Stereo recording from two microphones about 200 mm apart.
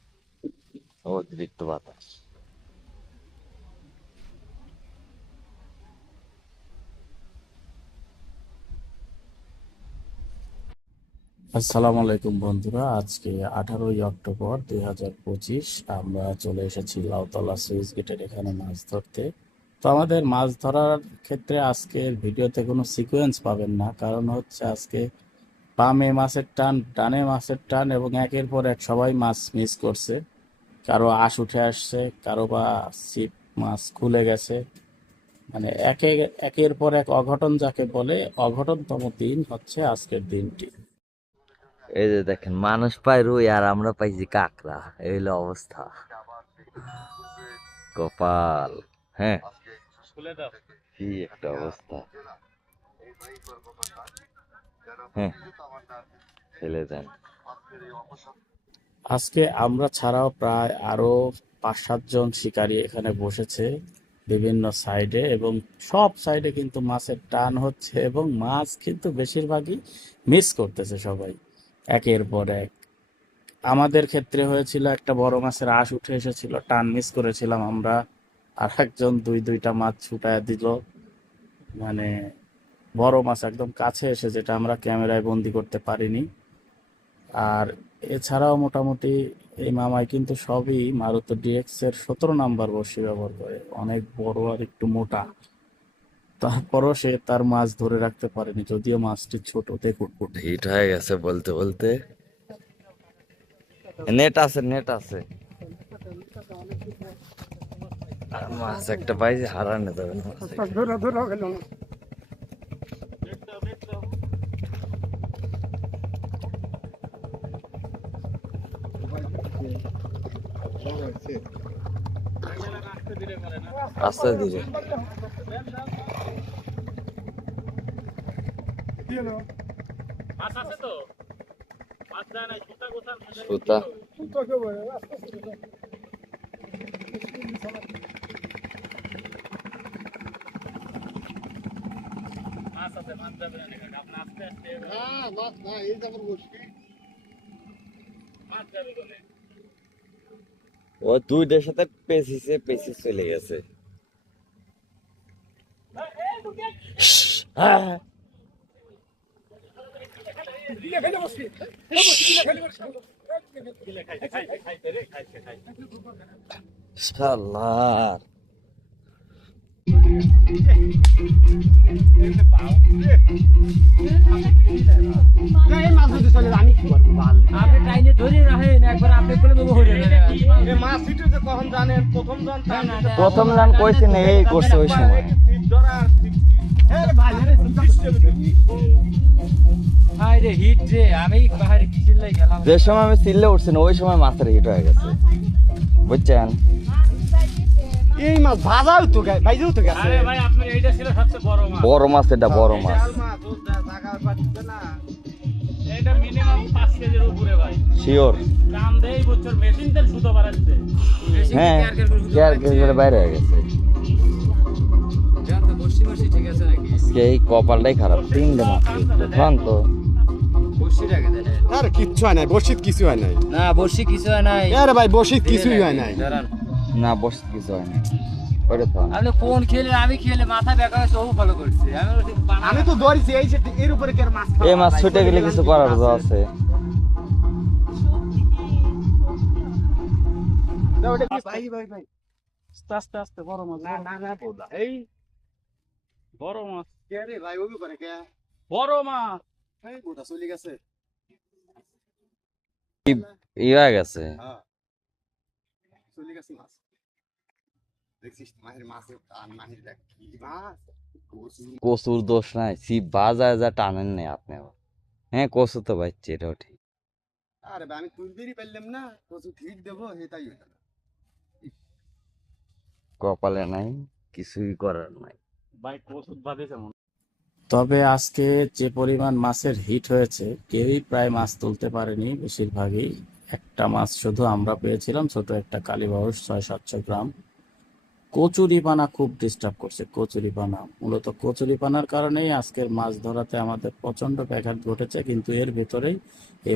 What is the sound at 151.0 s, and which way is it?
Speech, 40° left (ahead or behind).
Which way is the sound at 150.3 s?
55° right (ahead or behind).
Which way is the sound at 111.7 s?
55° right (ahead or behind).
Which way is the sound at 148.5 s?
45° left (ahead or behind).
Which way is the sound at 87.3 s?
20° left (ahead or behind).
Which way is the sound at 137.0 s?
40° right (ahead or behind).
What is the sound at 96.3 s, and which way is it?
Speech, 25° left (ahead or behind).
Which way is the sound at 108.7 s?
Centre (ahead or behind).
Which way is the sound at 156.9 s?
20° left (ahead or behind).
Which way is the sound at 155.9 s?
Centre (ahead or behind).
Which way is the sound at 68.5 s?
15° left (ahead or behind).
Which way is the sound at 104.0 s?
5° left (ahead or behind).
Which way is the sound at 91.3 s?
20° left (ahead or behind).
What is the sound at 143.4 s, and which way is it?
Speech, 50° left (ahead or behind).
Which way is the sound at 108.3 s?
10° left (ahead or behind).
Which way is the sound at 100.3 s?
Centre (ahead or behind).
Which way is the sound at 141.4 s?
30° right (ahead or behind).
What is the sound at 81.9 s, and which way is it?
Speech, 15° left (ahead or behind).